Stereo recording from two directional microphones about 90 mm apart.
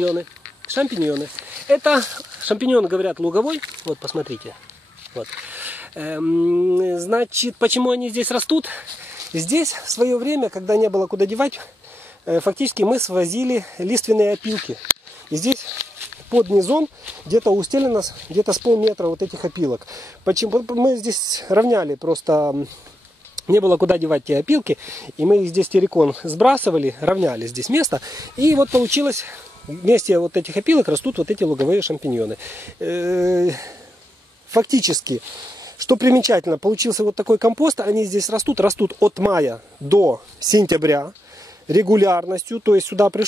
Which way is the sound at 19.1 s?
50° right (ahead or behind).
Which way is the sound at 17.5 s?
50° right (ahead or behind).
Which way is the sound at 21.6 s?
35° right (ahead or behind).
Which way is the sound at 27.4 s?
35° right (ahead or behind).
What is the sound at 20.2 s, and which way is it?
Speech, 25° right (ahead or behind).